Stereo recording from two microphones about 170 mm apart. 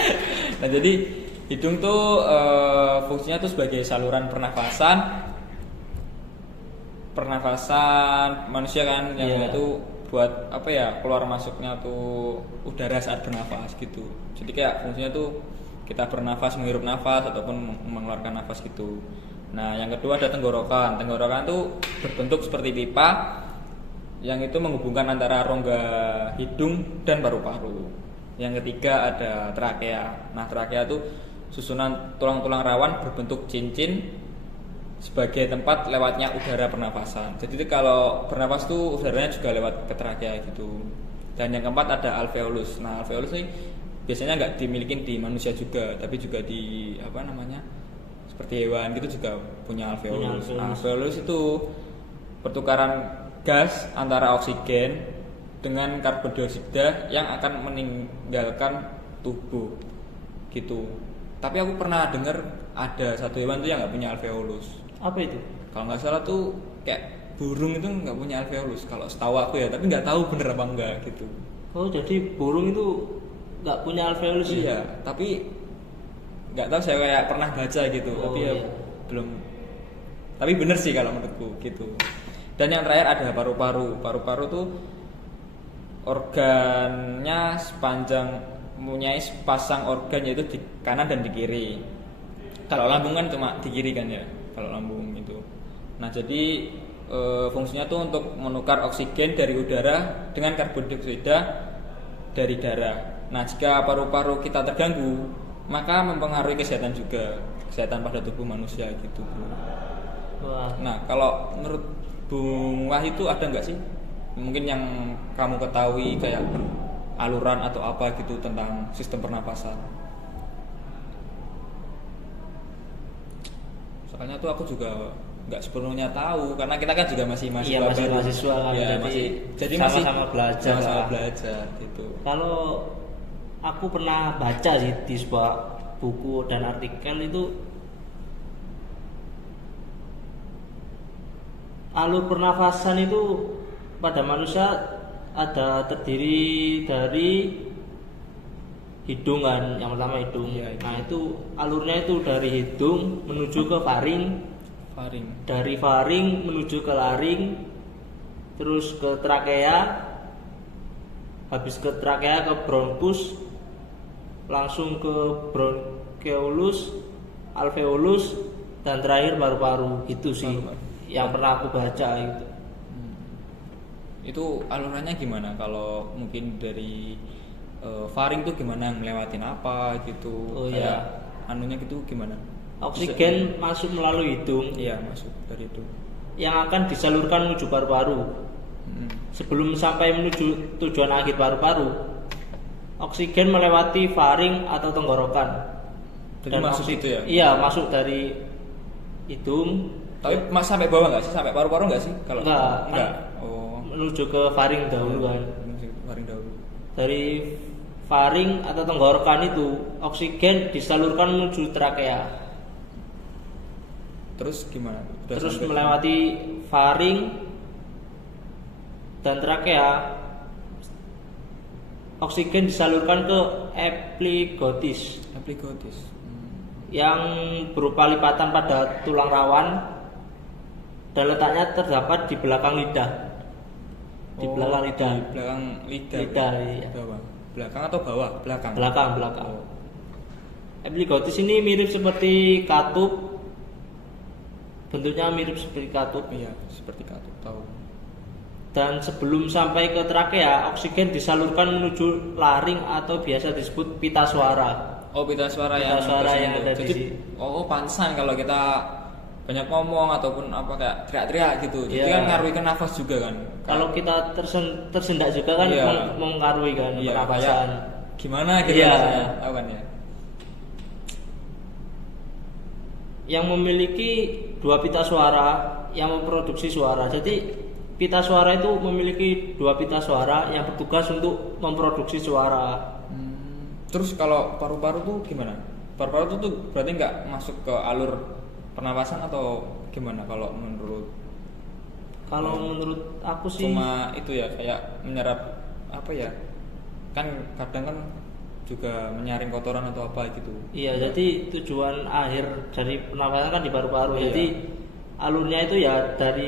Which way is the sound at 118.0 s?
40° right (ahead or behind).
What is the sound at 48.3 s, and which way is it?
A man's voice, 35° right (ahead or behind).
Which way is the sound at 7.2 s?
35° right (ahead or behind).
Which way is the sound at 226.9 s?
40° right (ahead or behind).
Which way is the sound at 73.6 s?
40° right (ahead or behind).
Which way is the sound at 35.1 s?
30° right (ahead or behind).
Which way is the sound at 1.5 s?
30° right (ahead or behind).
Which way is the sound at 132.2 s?
45° right (ahead or behind).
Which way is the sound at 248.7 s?
40° right (ahead or behind).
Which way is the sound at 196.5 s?
40° right (ahead or behind).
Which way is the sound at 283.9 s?
35° right (ahead or behind).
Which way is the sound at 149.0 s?
40° right (ahead or behind).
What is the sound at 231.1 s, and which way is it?
A man's voice, 40° right (ahead or behind).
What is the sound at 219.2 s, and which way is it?
A man's voice, 40° right (ahead or behind).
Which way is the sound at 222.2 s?
40° right (ahead or behind).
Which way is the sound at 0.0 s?
35° right (ahead or behind).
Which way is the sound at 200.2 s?
35° right (ahead or behind).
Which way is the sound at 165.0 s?
45° right (ahead or behind).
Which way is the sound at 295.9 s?
35° right (ahead or behind).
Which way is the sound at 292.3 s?
40° right (ahead or behind).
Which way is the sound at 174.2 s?
35° right (ahead or behind).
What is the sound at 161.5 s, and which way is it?
A man's voice, 40° right (ahead or behind).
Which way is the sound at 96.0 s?
30° right (ahead or behind).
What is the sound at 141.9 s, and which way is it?
A man's voice, 40° right (ahead or behind).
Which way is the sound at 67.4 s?
35° right (ahead or behind).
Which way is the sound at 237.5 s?
35° right (ahead or behind).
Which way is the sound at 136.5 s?
45° right (ahead or behind).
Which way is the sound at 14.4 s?
35° right (ahead or behind).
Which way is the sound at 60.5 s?
35° right (ahead or behind).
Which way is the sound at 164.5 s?
40° right (ahead or behind).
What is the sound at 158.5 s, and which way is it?
A man's voice, 40° right (ahead or behind).